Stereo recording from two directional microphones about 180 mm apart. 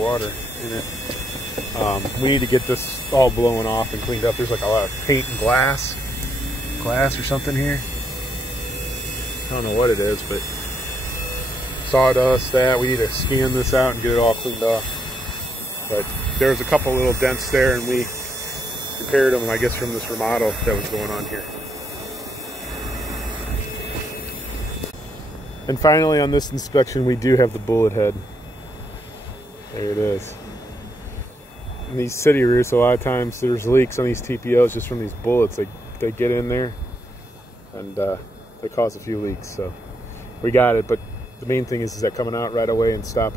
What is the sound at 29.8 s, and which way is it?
Speech, 20° left (ahead or behind).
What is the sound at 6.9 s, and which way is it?
Speech, 10° left (ahead or behind).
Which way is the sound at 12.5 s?
25° left (ahead or behind).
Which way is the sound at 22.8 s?
Centre (ahead or behind).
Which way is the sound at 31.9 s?
15° left (ahead or behind).